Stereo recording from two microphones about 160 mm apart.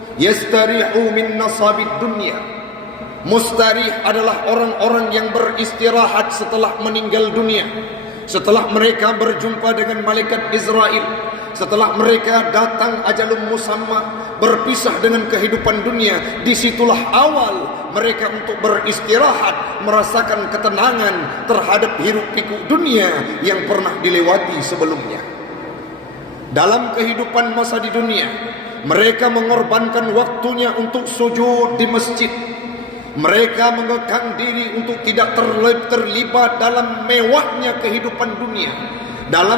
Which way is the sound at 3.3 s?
30° right (ahead or behind).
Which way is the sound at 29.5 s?
30° right (ahead or behind).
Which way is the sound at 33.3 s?
30° right (ahead or behind).